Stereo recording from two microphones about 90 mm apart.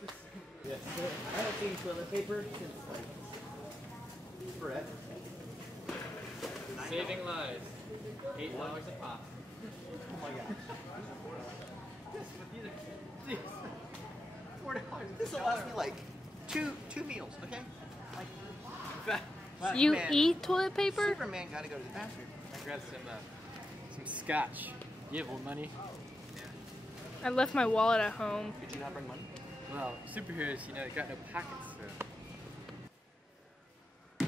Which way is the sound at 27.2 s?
10° left (ahead or behind).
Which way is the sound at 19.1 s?
5° left (ahead or behind).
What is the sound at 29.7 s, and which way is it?
Speech, 15° right (ahead or behind).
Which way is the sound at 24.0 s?
15° right (ahead or behind).